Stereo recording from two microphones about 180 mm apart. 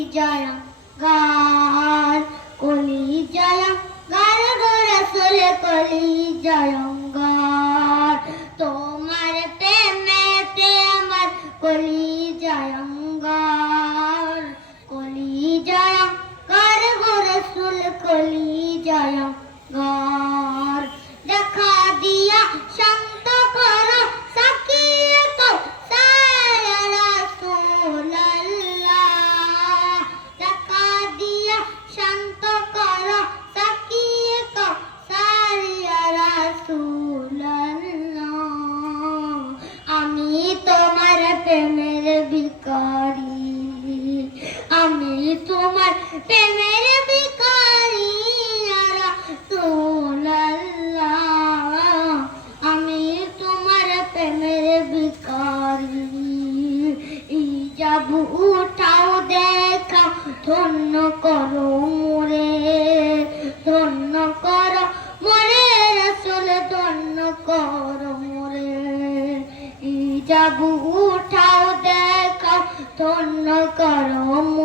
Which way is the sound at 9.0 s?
70° right (ahead or behind).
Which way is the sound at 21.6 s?
70° right (ahead or behind).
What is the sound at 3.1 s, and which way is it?
Child singing, 70° right (ahead or behind).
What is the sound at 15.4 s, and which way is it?
Child singing, 65° right (ahead or behind).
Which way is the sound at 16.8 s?
70° right (ahead or behind).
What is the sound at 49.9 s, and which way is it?
Child singing, 30° right (ahead or behind).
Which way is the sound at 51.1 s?
65° right (ahead or behind).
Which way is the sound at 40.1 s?
70° right (ahead or behind).